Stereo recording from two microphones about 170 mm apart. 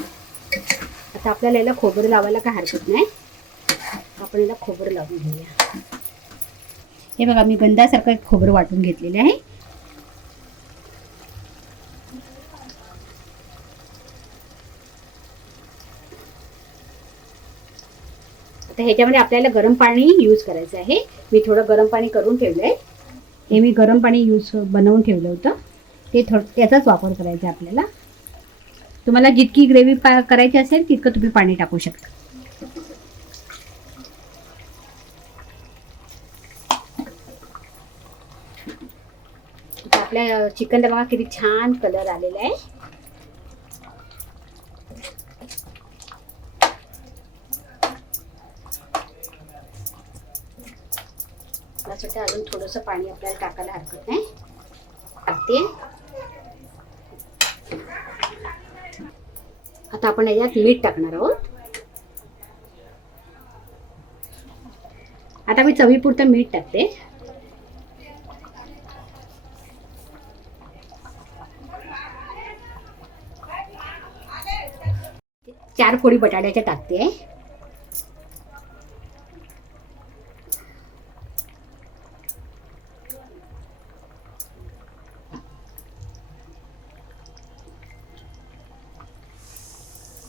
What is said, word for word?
आता आपल्याला याला खोबरं लावायला काय हरकत नाही, आपण याला खोबरं लावून घेऊया. हे बघा मी गंधासारखं खोबरं वाटून घेतलेलं आहे. आता ह्याच्यामध्ये आपल्याला गरम पाणी यूज करायचं आहे. मी थोडं गरम पाणी करून ठेवलं आहे. हे मी गरम पाणी यूज बनवून ठेवलं होतं, ते थोडं त्याचाच वापर करायचा आहे आपल्याला. तुम्हाला जितकी ग्रेव्ही पा करायची असेल तितकं तुम्ही पाणी टाकू शकता. आपल्या चिकनला बघा किती छान कलर आलेला आहे. त्यासाठी अजून थोडंसं पाणी आपल्याला टाकायला हरकत नाही. टाकते. आता आपण याच्यात मीठ टाकणार आहोत. आता मी चवीपुरतं मीठ टाकते. चार फोडी बटाट्याच्या टाकते.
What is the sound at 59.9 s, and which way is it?
Speech, 25° right (ahead or behind).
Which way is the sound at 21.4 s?
30° right (ahead or behind).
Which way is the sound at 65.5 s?
65° right (ahead or behind).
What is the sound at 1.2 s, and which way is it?
Speech, 45° right (ahead or behind).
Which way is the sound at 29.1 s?
85° right.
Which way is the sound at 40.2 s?
45° right (ahead or behind).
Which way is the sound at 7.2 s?
50° right (ahead or behind).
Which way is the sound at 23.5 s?
75° right (ahead or behind).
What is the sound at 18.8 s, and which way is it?
Speech, 45° right (ahead or behind).